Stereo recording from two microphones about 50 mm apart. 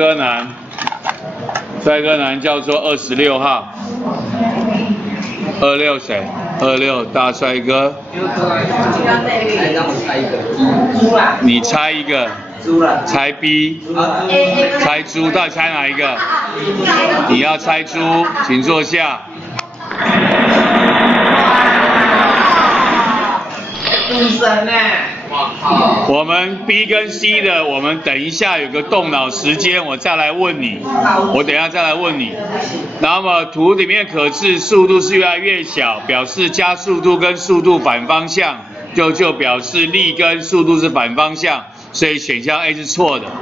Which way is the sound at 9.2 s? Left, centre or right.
Centre.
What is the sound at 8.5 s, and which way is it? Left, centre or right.
Speech, centre.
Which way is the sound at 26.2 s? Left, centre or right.
Centre.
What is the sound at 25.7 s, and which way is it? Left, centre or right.
Speech, right.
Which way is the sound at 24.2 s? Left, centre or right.
Centre.